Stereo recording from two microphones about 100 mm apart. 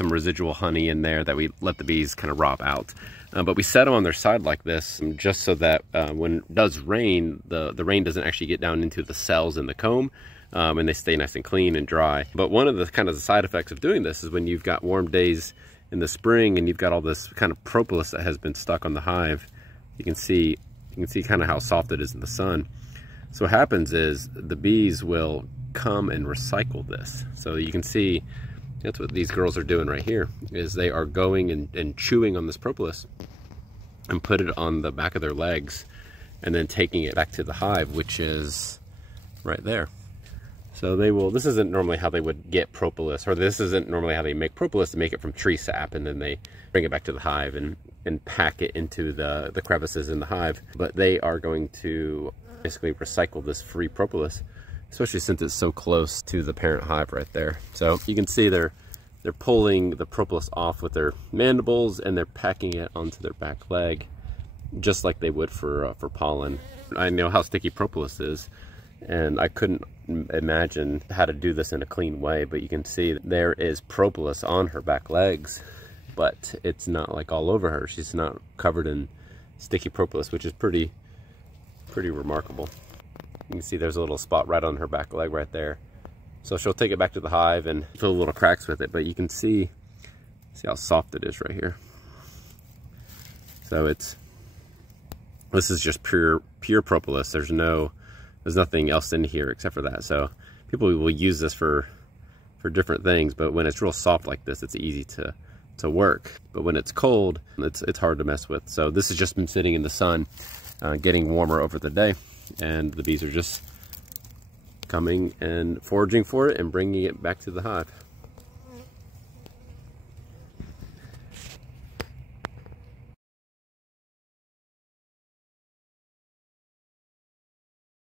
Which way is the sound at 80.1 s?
40° right (ahead or behind).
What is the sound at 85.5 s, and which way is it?
Speech, 30° right (ahead or behind).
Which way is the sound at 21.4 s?
30° right (ahead or behind).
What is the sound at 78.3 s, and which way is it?
Speech, 25° right (ahead or behind).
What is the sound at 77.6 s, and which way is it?
Speech, 20° right (ahead or behind).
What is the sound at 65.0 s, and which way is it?
Speech, 40° right (ahead or behind).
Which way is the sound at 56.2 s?
25° right (ahead or behind).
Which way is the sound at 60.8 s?
30° right (ahead or behind).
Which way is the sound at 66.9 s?
20° right (ahead or behind).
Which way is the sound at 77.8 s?
50° right (ahead or behind).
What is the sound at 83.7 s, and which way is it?
Speech, 30° right (ahead or behind).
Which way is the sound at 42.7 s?
15° right (ahead or behind).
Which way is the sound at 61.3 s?
40° right (ahead or behind).